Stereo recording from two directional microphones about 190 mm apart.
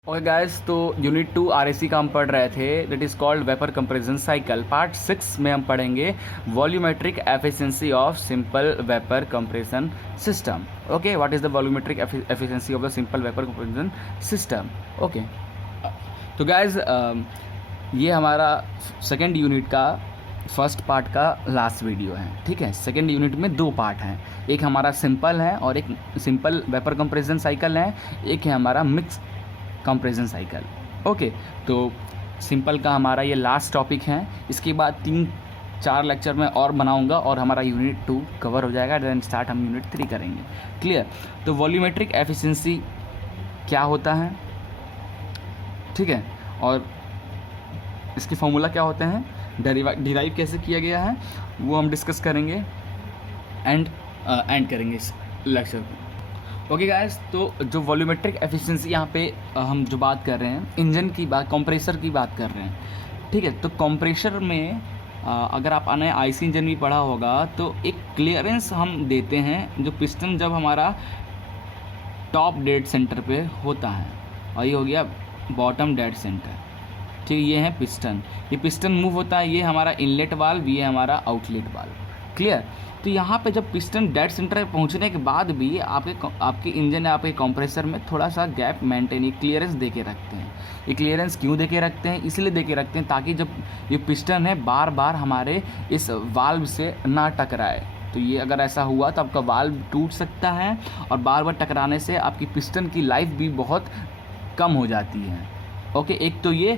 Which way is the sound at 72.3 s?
30° left (ahead or behind).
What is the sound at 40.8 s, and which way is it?
Speech, 25° left (ahead or behind).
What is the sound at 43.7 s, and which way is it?
A man's voice, 20° left (ahead or behind).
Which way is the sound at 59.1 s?
25° left (ahead or behind).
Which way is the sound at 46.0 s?
20° left (ahead or behind).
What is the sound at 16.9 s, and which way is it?
Speech, 30° left (ahead or behind).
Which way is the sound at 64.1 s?
25° left (ahead or behind).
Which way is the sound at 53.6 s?
30° left (ahead or behind).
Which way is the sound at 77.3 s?
30° left (ahead or behind).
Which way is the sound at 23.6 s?
15° left (ahead or behind).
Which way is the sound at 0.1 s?
15° left (ahead or behind).